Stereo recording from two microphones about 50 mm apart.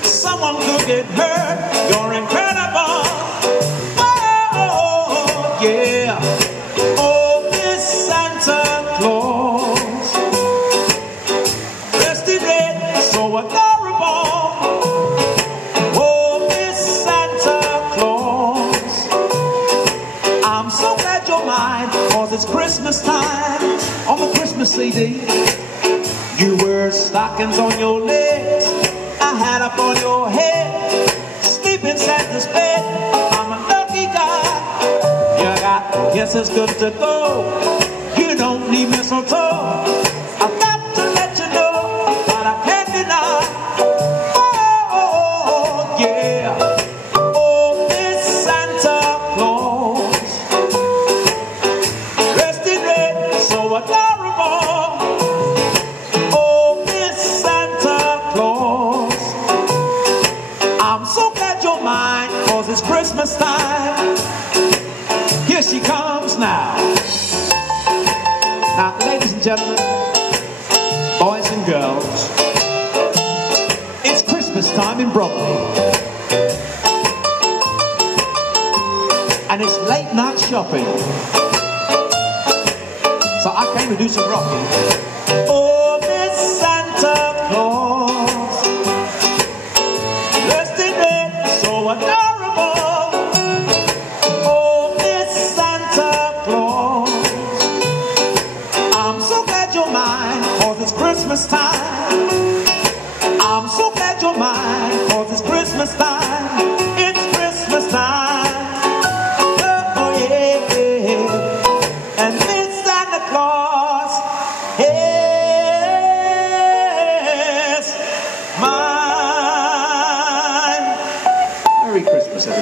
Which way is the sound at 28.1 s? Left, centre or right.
Right.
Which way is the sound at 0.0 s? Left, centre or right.
Right.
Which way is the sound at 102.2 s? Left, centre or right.
Right.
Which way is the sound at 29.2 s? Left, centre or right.
Centre.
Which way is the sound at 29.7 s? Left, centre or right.
Right.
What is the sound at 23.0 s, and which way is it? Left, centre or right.
Music, centre.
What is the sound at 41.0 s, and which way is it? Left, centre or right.
Music, right.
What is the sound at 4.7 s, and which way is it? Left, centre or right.
Music, right.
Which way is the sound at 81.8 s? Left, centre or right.
Right.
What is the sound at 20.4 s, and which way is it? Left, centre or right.
Music, right.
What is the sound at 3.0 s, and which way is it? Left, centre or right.
Music, right.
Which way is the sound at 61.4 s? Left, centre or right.
Right.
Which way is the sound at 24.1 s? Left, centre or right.
Right.